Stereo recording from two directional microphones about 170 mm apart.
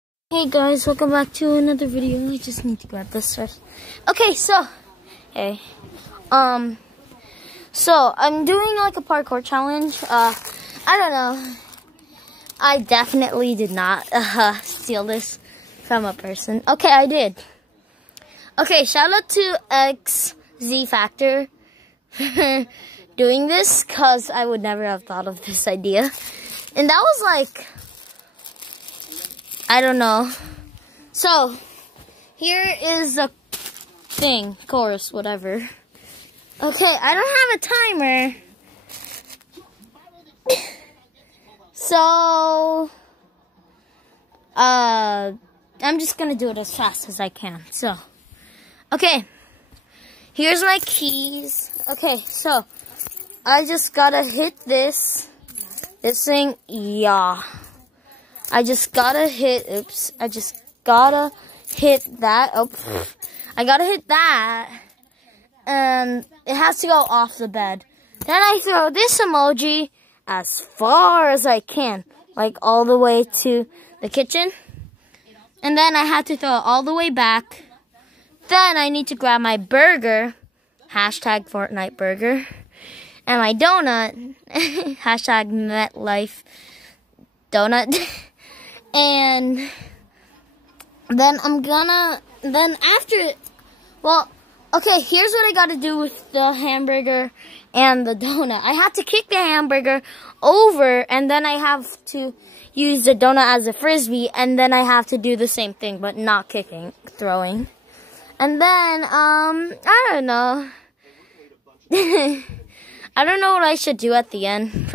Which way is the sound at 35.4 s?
15° left (ahead or behind).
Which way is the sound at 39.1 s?
65° right (ahead or behind).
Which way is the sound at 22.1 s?
25° right (ahead or behind).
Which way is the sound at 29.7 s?
Centre (ahead or behind).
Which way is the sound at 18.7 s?
10° right (ahead or behind).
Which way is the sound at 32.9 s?
10° left (ahead or behind).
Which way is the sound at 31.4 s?
40° left (ahead or behind).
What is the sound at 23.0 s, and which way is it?
A woman's voice, 20° right (ahead or behind).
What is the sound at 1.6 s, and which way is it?
Speech, 25° left (ahead or behind).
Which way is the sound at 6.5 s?
5° right (ahead or behind).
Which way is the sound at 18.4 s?
20° right (ahead or behind).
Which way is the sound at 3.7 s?
5° left (ahead or behind).